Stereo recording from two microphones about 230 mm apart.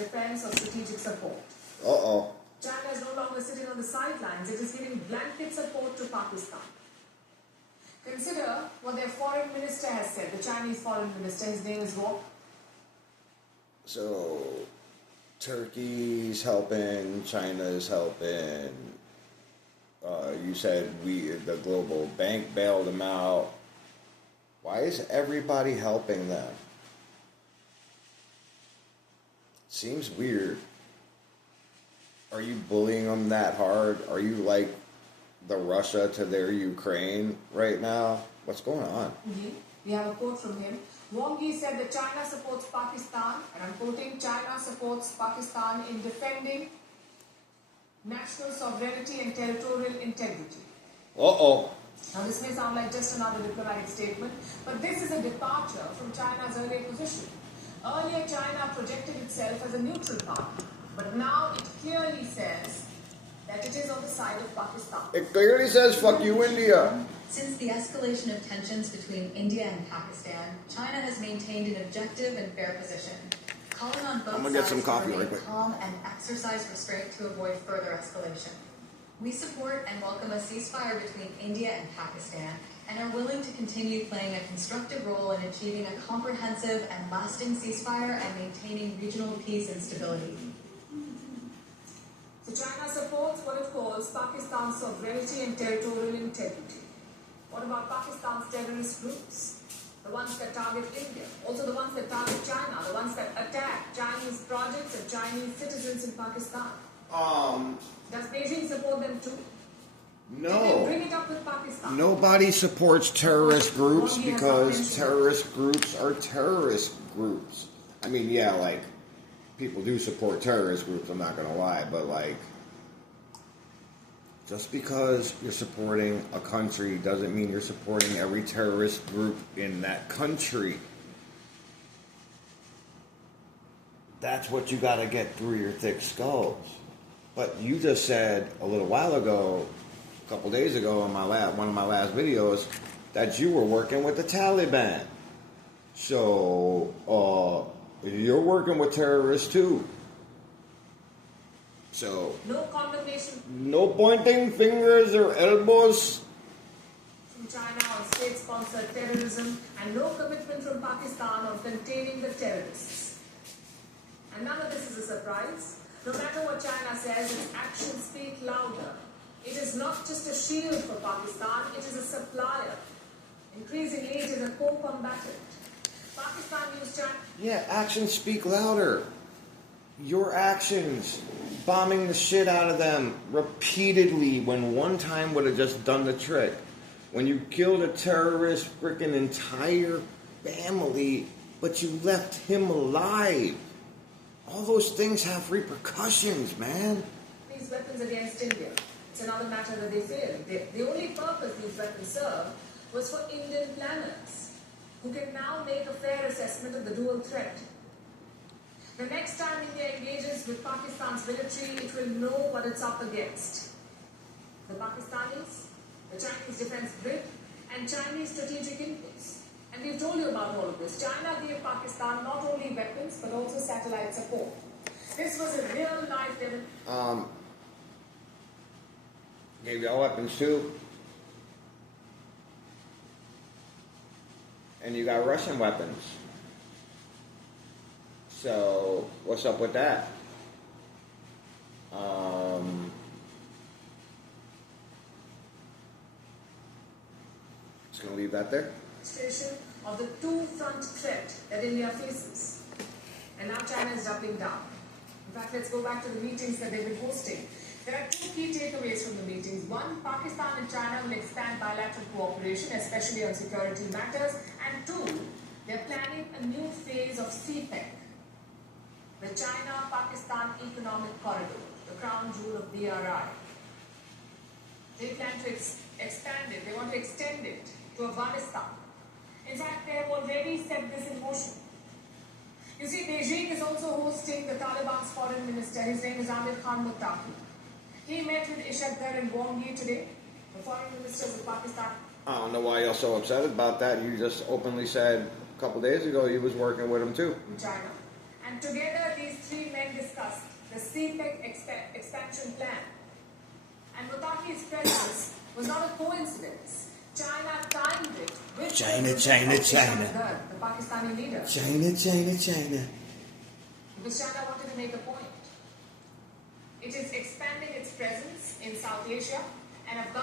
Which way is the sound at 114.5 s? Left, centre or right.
Centre.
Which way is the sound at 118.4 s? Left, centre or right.
Centre.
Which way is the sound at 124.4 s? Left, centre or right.
Centre.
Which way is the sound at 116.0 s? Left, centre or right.
Centre.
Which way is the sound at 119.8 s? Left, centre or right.
Centre.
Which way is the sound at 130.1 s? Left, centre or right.
Centre.